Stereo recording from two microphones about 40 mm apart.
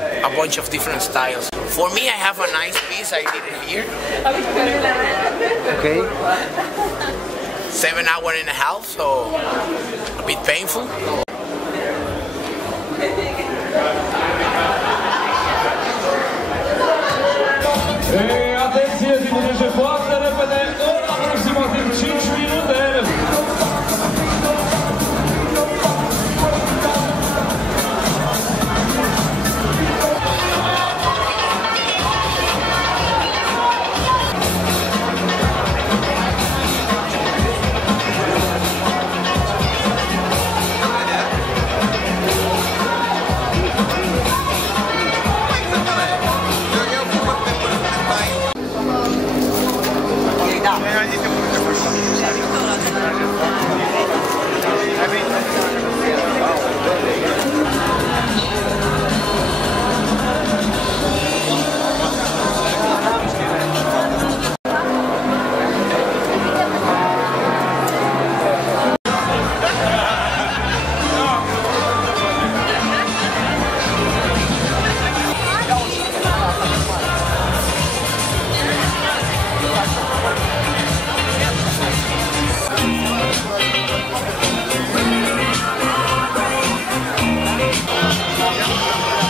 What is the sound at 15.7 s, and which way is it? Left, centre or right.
Chatter, centre.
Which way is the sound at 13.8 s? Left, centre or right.
Centre.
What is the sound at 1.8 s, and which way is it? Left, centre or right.
A man's voice, centre.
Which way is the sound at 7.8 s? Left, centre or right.
Centre.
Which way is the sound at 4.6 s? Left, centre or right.
Right.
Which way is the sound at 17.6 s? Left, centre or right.
Left.